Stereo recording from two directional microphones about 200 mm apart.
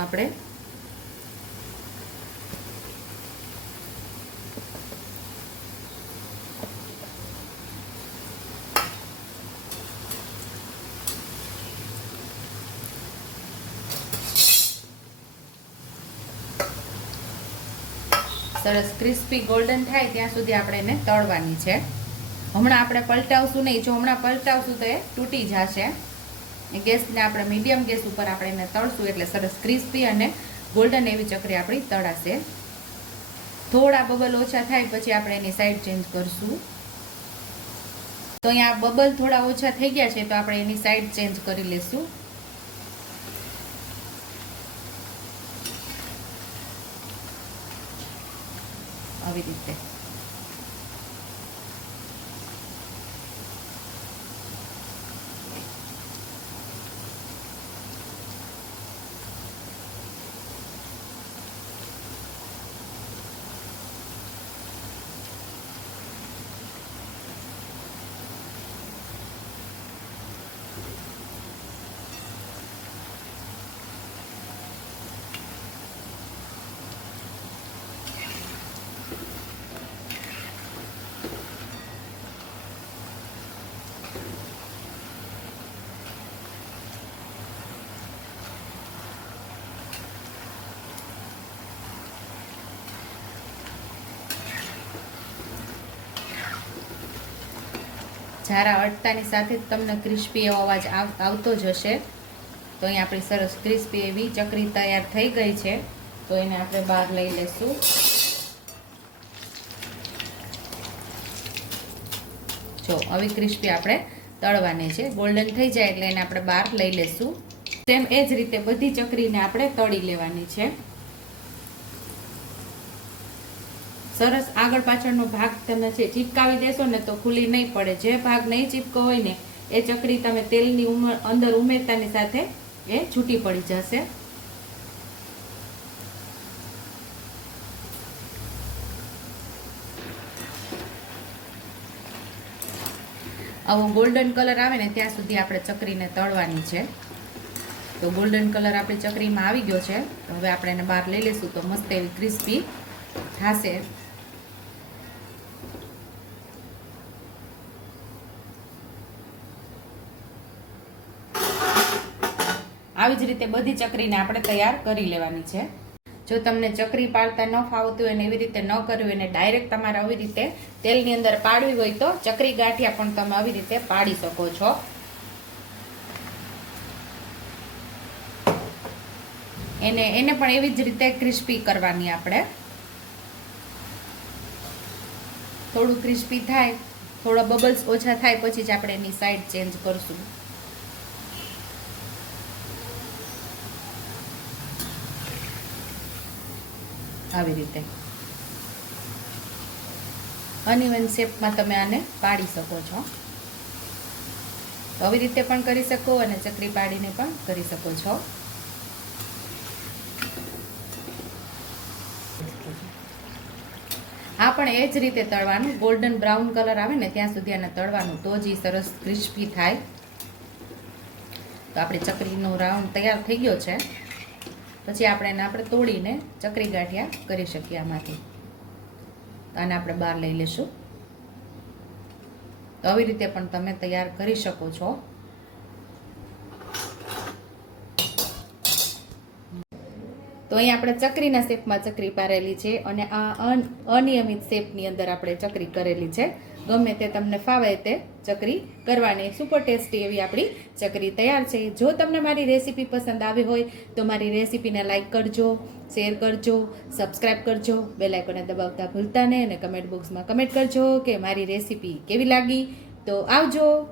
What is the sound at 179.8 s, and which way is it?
A woman's voice, 50° right (ahead or behind).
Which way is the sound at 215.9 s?
50° right (ahead or behind).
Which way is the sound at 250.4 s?
50° right (ahead or behind).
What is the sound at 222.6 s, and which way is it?
A woman's voice, 50° right (ahead or behind).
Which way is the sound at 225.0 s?
50° right (ahead or behind).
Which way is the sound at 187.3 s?
50° right (ahead or behind).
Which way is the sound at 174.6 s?
35° right (ahead or behind).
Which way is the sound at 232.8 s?
50° right (ahead or behind).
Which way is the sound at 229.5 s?
50° right (ahead or behind).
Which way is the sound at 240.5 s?
50° right (ahead or behind).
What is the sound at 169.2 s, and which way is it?
A woman's voice, 45° right (ahead or behind).